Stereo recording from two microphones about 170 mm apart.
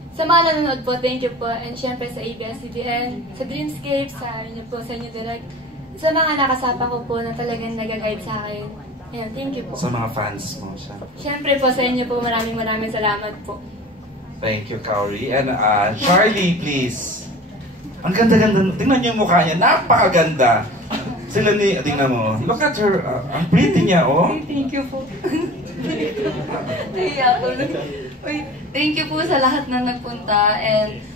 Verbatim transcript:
Sa mga nanonood po, thank you po. And syempre sa A B S C B N, sa Dreamscape, sa inyo po, sa inyo direct. Sa mga nakasapa ko po na talagang nag-guide sa akin. Ayan, thank you po. Sa mga fans mo, syempre. Syempre po sa inyo po, maraming maraming salamat po. Thank you, Kaori. And uh, Charlie, please. Ang ganda-ganda. Tingnan niyo yung mukha niya. Napakaganda. Sila ni, tingnan mo. Look at her. Uh, ang pretty niya, oh. Thank you po. Thank you po sa lahat na nagpunta. And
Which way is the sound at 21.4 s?
50° right (ahead or behind).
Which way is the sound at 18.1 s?
50° right (ahead or behind).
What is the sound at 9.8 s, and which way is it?
A woman's voice, 30° right (ahead or behind).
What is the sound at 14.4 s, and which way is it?
A woman's voice, 40° right (ahead or behind).